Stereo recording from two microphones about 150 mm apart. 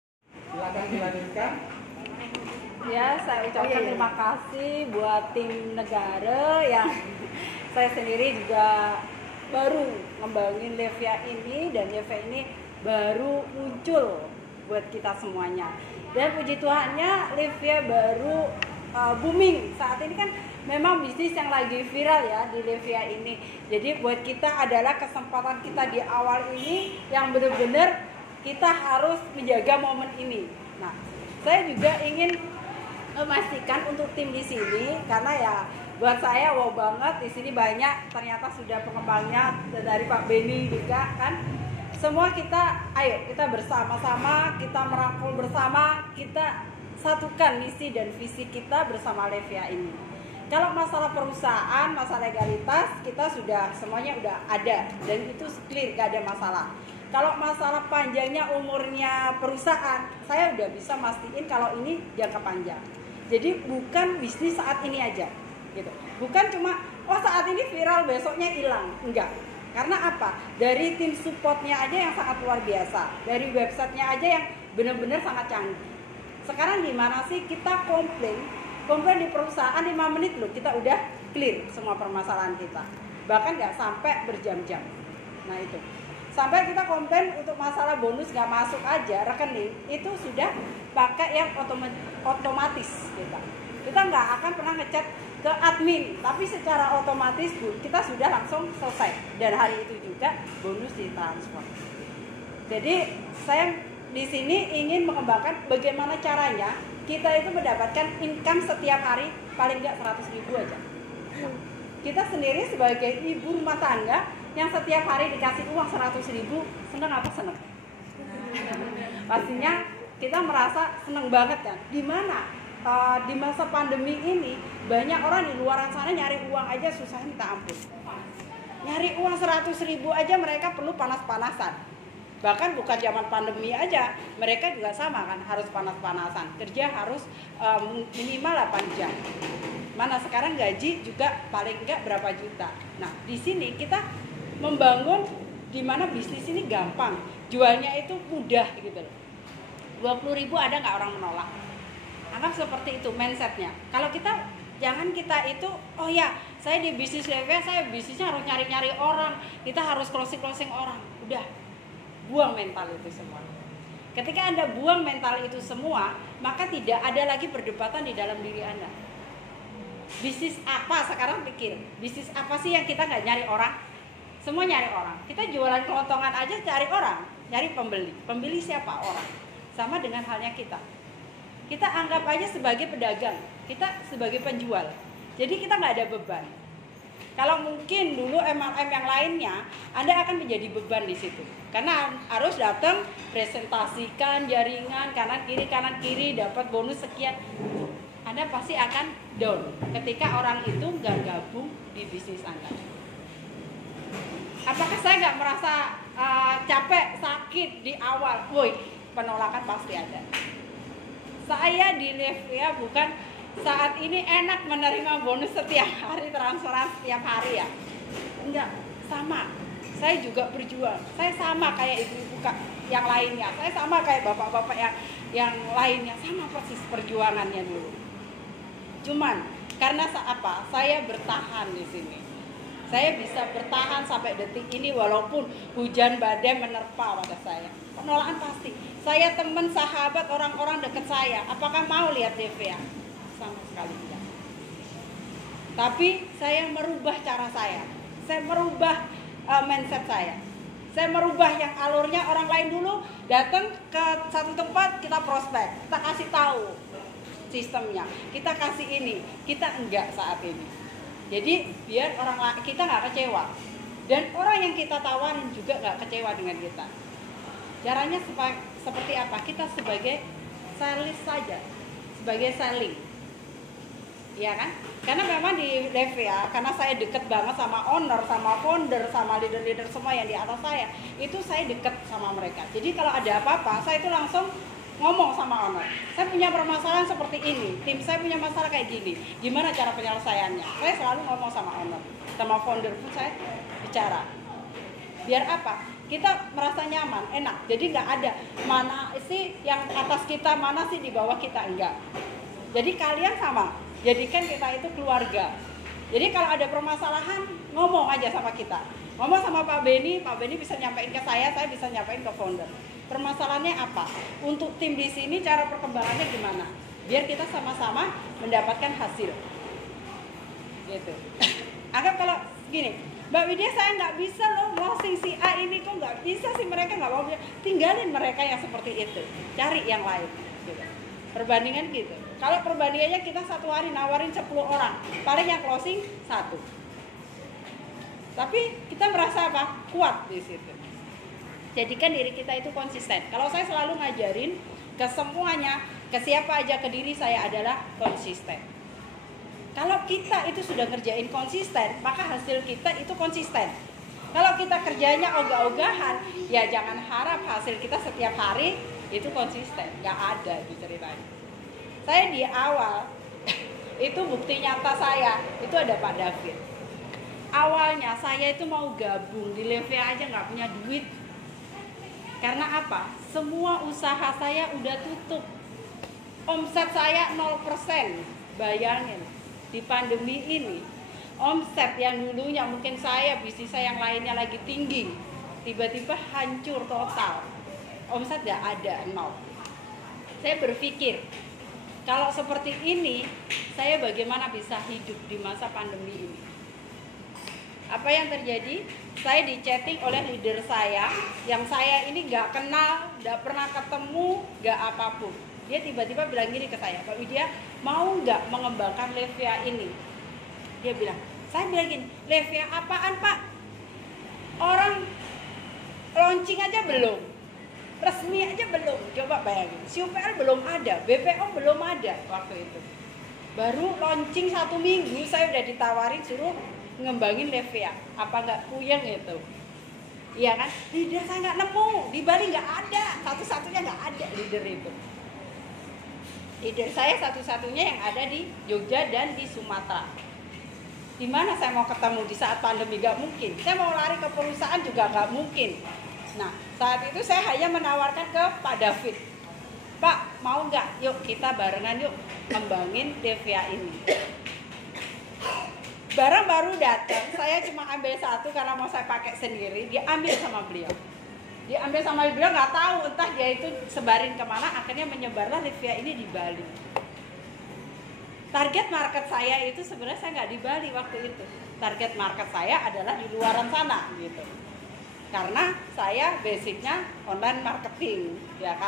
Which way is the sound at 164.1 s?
30° right (ahead or behind).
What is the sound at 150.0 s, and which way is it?
A woman's voice, 30° right (ahead or behind).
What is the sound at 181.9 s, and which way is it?
A woman's voice, 30° right (ahead or behind).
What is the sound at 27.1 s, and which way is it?
A woman's voice, 30° right (ahead or behind).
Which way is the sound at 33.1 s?
35° right (ahead or behind).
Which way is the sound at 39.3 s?
50° right (ahead or behind).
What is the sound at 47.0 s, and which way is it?
A woman's voice, 35° right (ahead or behind).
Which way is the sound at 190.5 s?
35° left (ahead or behind).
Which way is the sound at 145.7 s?
30° right (ahead or behind).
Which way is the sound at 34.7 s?
30° right (ahead or behind).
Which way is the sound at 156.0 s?
30° right (ahead or behind).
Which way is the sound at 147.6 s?
30° right (ahead or behind).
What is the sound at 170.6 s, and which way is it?
A woman's voice, 30° right (ahead or behind).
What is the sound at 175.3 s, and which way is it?
A woman's voice, 30° right (ahead or behind).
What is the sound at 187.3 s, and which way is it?
A woman's voice, 30° right (ahead or behind).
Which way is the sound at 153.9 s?
30° right (ahead or behind).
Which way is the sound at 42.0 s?
35° right (ahead or behind).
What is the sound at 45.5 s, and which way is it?
A woman's voice, 35° right (ahead or behind).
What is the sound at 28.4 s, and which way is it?
A woman's voice, 35° right (ahead or behind).